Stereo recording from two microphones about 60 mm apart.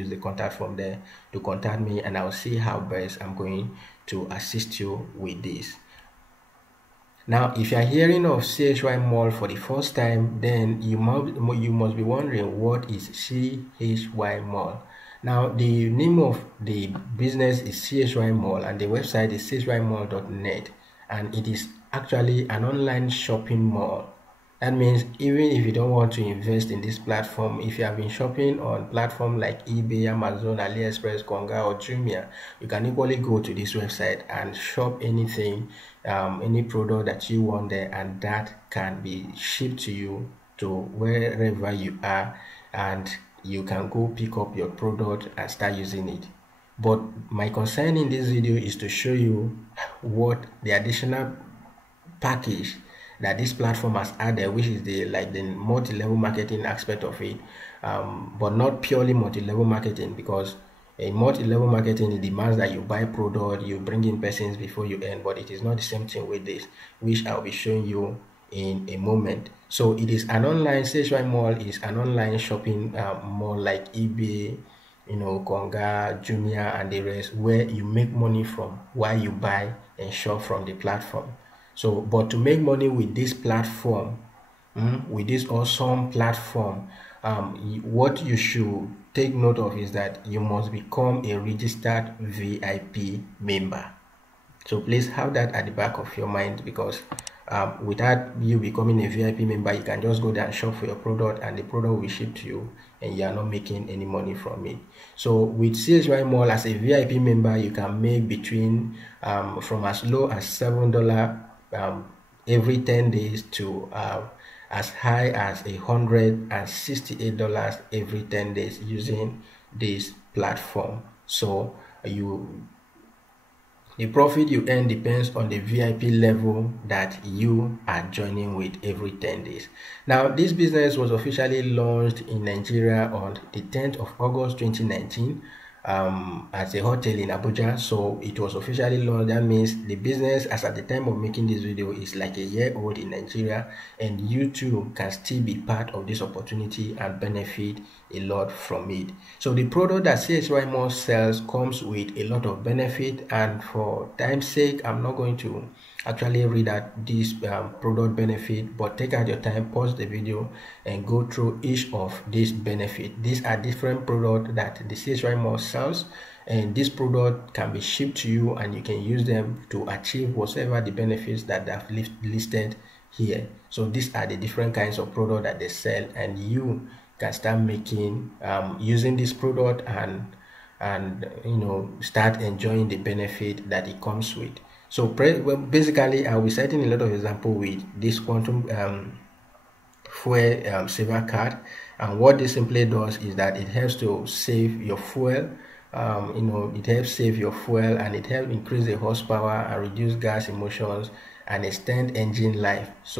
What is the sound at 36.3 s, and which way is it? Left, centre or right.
Speech, centre.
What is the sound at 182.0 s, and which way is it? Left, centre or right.
Speech, centre.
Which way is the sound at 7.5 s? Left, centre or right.
Centre.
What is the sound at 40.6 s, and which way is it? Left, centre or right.
Speech, centre.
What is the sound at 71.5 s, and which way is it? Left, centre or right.
Speech, centre.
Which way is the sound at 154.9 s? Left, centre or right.
Centre.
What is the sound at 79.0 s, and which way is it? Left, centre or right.
Speech, centre.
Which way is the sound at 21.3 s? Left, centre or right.
Centre.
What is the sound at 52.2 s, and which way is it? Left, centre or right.
A man's voice, centre.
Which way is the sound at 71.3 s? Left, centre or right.
Centre.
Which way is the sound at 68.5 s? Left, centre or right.
Centre.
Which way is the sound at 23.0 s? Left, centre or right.
Centre.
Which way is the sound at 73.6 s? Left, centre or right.
Centre.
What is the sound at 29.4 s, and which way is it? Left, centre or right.
Speech, centre.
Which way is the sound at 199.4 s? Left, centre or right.
Centre.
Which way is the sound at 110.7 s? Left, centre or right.
Centre.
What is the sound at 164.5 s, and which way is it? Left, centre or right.
Speech, centre.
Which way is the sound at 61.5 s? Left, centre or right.
Centre.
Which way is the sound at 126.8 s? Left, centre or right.
Centre.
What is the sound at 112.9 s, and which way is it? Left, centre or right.
A man's voice, centre.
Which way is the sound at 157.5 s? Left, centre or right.
Centre.